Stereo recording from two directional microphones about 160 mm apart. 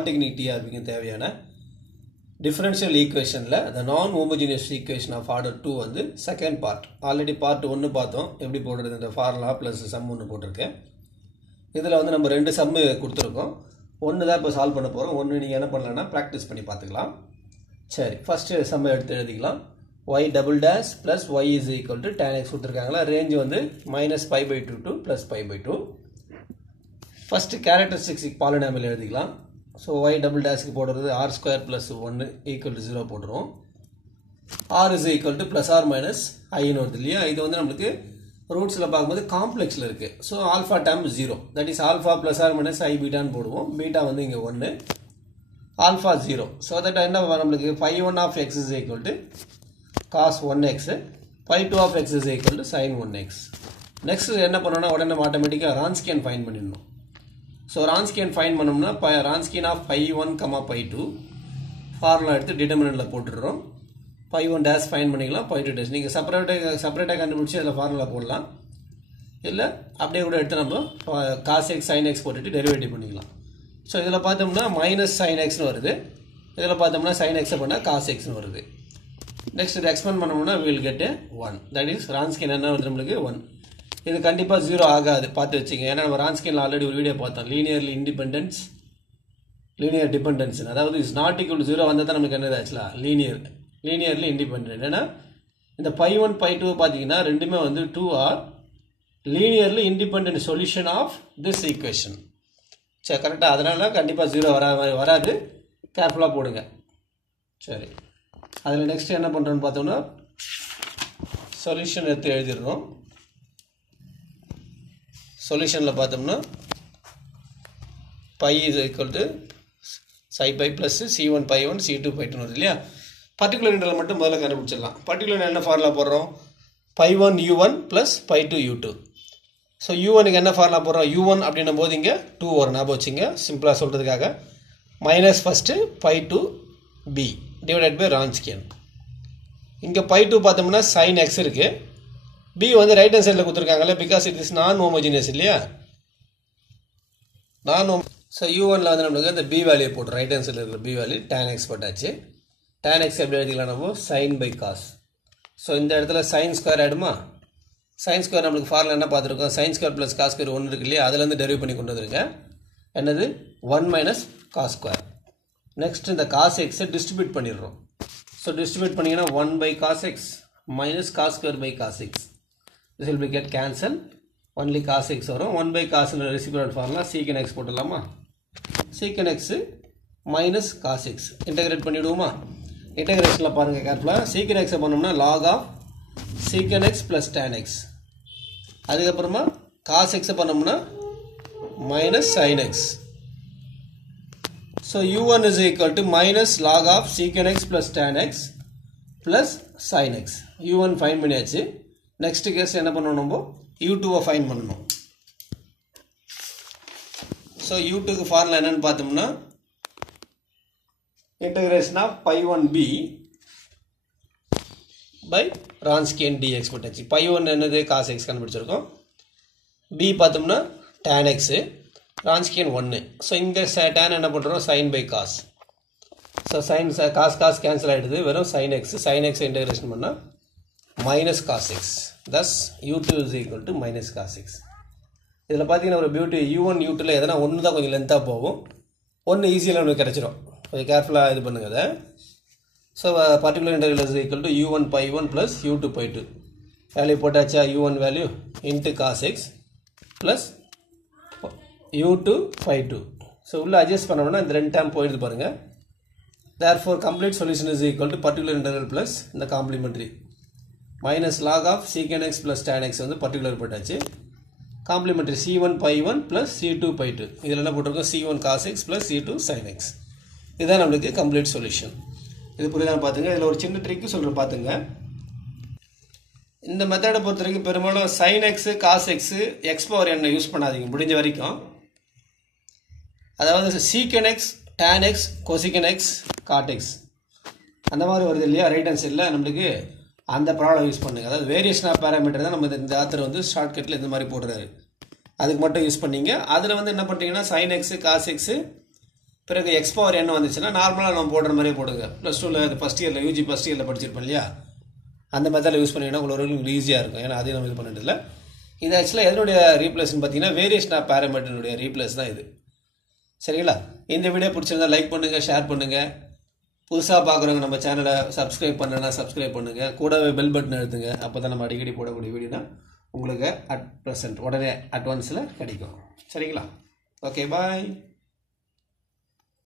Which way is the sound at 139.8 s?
40° right (ahead or behind).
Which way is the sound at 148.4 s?
35° right (ahead or behind).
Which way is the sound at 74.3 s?
25° right (ahead or behind).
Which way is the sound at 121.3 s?
25° right (ahead or behind).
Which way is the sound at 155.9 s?
40° right (ahead or behind).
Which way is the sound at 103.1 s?
25° right (ahead or behind).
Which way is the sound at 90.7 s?
25° right (ahead or behind).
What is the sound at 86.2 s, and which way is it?
A man's voice, 30° right (ahead or behind).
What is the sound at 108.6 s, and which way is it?
Speech, 30° right (ahead or behind).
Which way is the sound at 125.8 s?
30° right (ahead or behind).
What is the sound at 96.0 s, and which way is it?
Speech, 30° right (ahead or behind).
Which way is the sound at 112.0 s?
5° right (ahead or behind).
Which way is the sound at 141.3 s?
35° right (ahead or behind).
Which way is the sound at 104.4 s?
25° right (ahead or behind).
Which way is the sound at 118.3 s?
30° right (ahead or behind).